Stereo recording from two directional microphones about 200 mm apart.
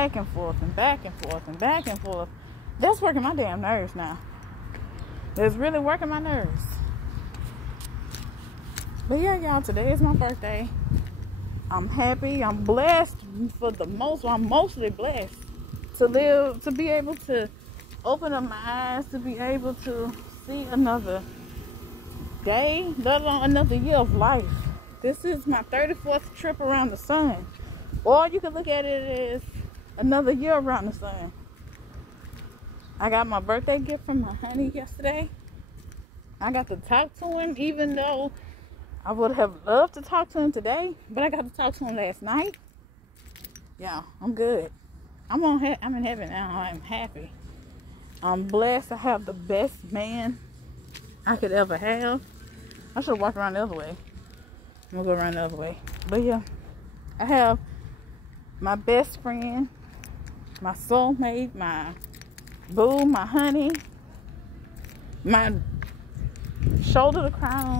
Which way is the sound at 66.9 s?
10° right (ahead or behind).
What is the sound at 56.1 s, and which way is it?
Speech, 15° right (ahead or behind).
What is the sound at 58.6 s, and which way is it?
Speech, 20° right (ahead or behind).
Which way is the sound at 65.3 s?
35° right (ahead or behind).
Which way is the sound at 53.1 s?
10° right (ahead or behind).